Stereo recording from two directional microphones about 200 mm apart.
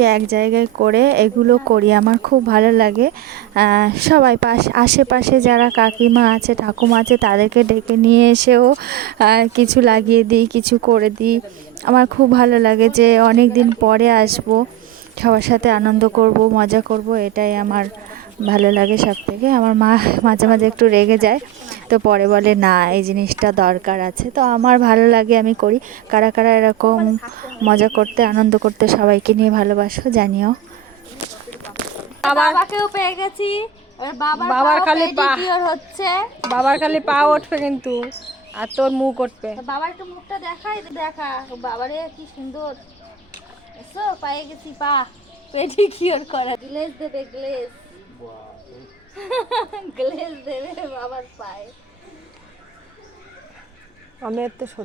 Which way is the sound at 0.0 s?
55° right (ahead or behind).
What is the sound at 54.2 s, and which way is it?
Speech, 5° right (ahead or behind).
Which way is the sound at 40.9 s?
10° left (ahead or behind).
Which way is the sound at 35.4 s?
20° left (ahead or behind).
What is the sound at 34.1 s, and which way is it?
Speech, 15° left (ahead or behind).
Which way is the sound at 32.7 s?
15° left (ahead or behind).